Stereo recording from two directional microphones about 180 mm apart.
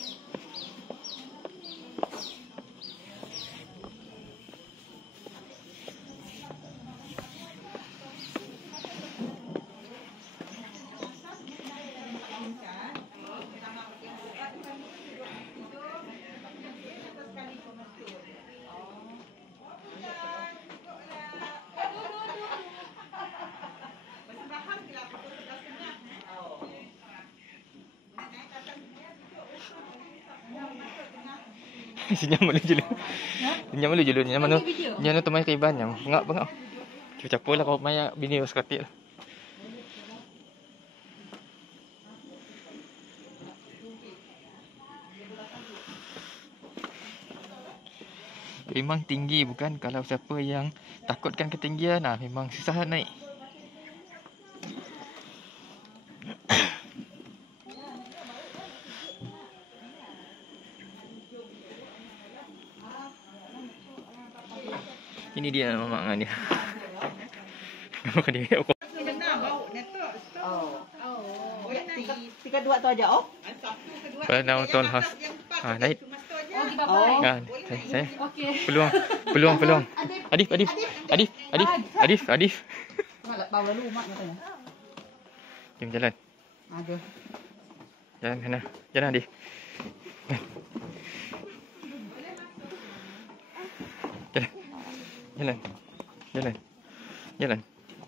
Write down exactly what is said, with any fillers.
Senyum malu je lu. Senyum malu je lu. Senyum malu. Jangan teman kaiban yang. Ngak bangau. Capo lah kau maya bini sekati lah. Memang tinggi bukan, kalau siapa yang takutkan ketinggian nah memang susah naik. Ini dia mamak ngah dia. Nama dia aku. Benar bau netok stop. Oh. Oh. Tiga dua tu aja oh. Satu kedua. Penau Town House. Ha naik. Oh. Kan. Saya. Okey. Peluang, peluang, peluang. Adif, Adif. Adif, Adif. Adif, Adif. Nak bawa lalu mak katanya. Jom jalan. Ada. Jalan sana. Jalan Adif. Jalan. Jalan. Jalan. Jalan.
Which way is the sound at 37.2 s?
Centre (ahead or behind).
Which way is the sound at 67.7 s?
Centre (ahead or behind).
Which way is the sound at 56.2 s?
Centre (ahead or behind).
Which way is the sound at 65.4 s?
Centre (ahead or behind).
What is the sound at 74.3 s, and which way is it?
Speech, 5° left (ahead or behind).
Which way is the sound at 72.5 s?
60° left (ahead or behind).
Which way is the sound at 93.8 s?
10° right (ahead or behind).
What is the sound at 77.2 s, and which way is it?
Speech, centre (ahead or behind).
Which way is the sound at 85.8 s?
10° right (ahead or behind).